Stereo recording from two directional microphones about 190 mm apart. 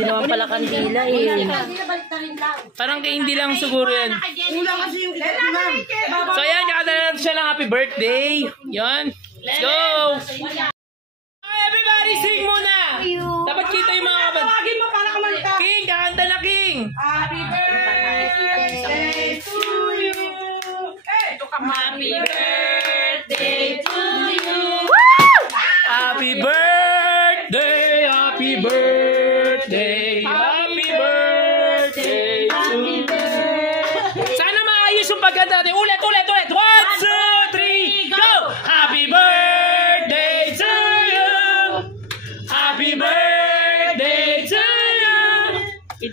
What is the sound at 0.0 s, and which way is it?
Speech, 20° right (ahead or behind).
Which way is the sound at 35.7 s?
35° left (ahead or behind).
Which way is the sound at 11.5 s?
20° right (ahead or behind).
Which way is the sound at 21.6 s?
45° left (ahead or behind).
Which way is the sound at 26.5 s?
20° left (ahead or behind).